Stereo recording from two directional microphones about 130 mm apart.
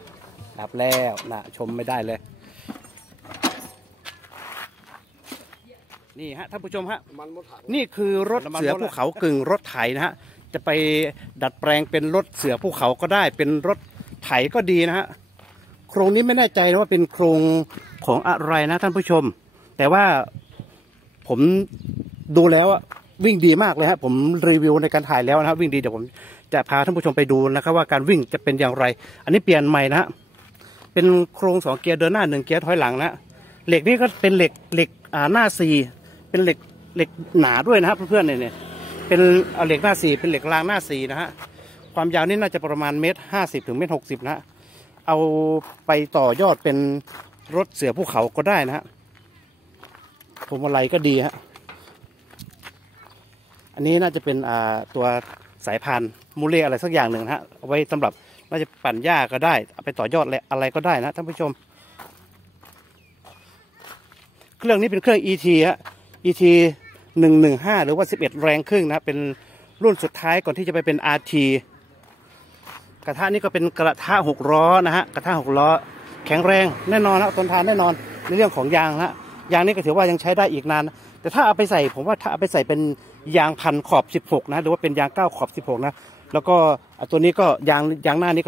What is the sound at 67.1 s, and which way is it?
Speech, 20° right (ahead or behind).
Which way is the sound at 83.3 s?
5° left (ahead or behind).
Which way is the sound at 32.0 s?
Centre (ahead or behind).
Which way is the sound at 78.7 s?
10° right (ahead or behind).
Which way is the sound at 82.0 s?
5° left (ahead or behind).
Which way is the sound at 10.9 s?
5° left (ahead or behind).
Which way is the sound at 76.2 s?
Centre (ahead or behind).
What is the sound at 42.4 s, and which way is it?
Speech, 15° right (ahead or behind).